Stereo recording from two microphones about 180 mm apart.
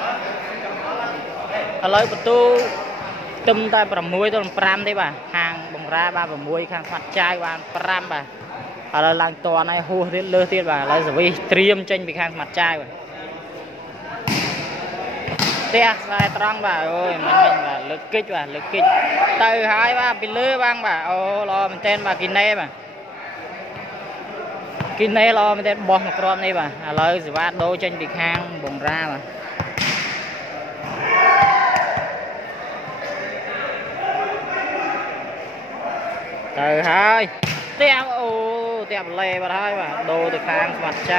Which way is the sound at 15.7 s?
10° right (ahead or behind).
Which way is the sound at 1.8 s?
Centre (ahead or behind).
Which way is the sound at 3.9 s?
Centre (ahead or behind).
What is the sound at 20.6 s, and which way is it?
A man's voice, centre (ahead or behind).